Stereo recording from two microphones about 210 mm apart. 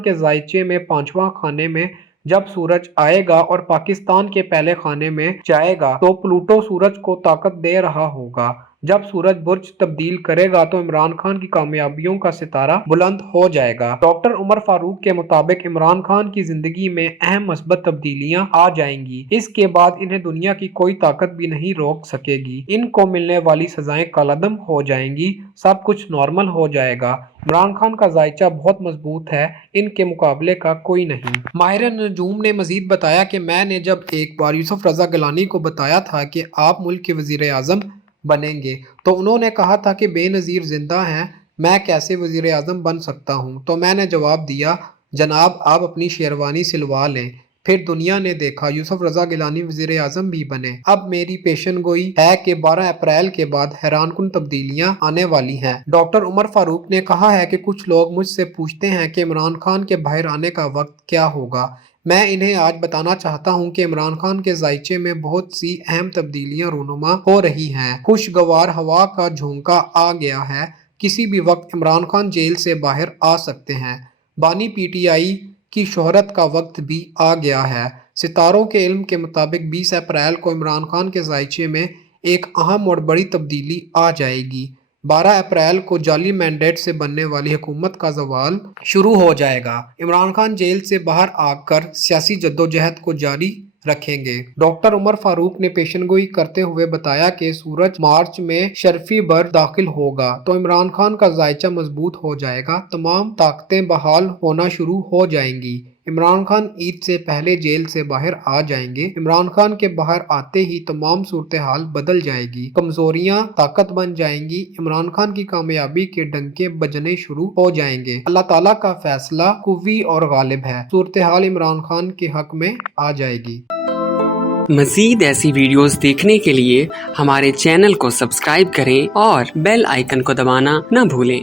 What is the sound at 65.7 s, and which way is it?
Speech, 25° right (ahead or behind).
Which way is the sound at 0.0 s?
15° right (ahead or behind).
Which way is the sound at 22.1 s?
15° right (ahead or behind).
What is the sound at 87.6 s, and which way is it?
Speech, 30° right (ahead or behind).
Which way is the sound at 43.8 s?
25° right (ahead or behind).